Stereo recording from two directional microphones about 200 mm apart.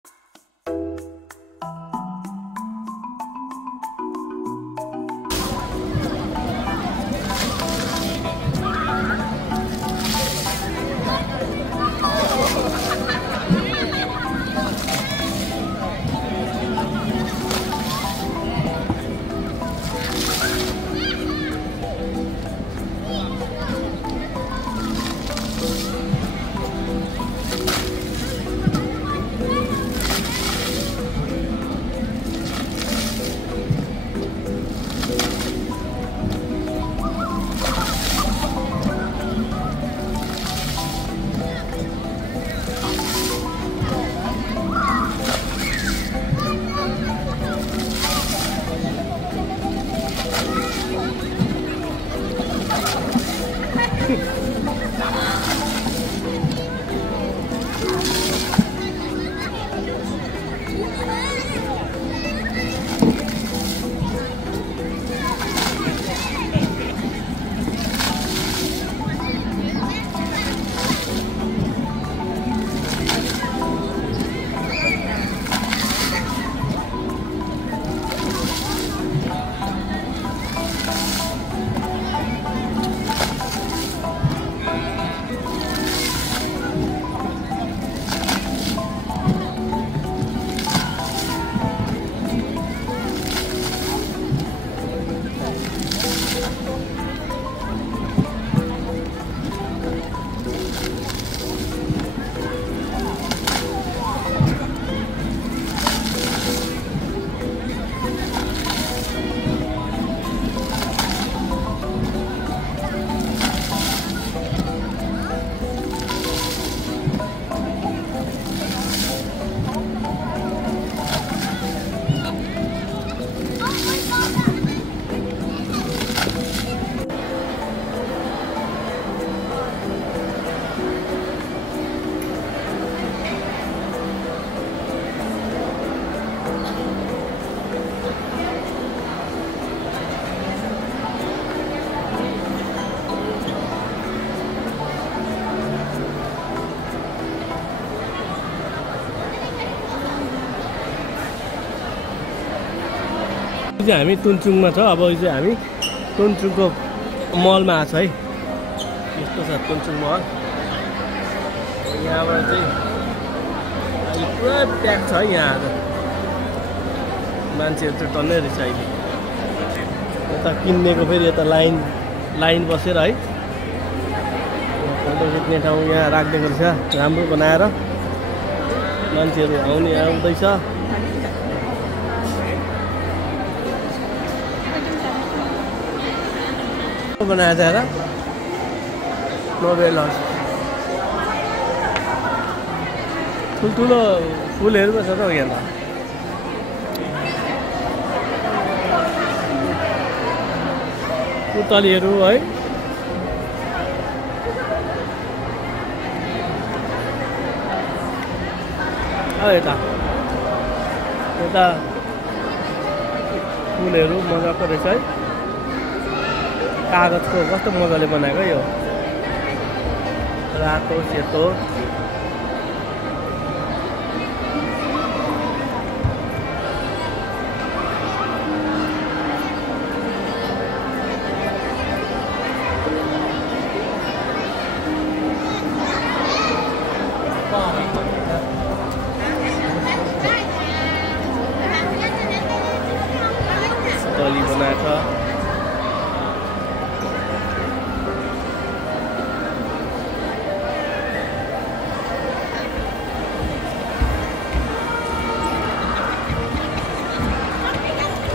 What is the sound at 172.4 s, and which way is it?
Speech, 5° left (ahead or behind).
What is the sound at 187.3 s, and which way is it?
Speech, 20° left (ahead or behind).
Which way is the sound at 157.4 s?
30° left (ahead or behind).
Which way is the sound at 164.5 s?
20° left (ahead or behind).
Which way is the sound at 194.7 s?
10° left (ahead or behind).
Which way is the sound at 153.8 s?
45° left (ahead or behind).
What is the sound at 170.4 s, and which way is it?
Speech, 20° left (ahead or behind).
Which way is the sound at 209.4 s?
10° right (ahead or behind).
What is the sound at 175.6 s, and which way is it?
Speech, 15° right (ahead or behind).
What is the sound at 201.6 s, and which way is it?
Speech, 25° right (ahead or behind).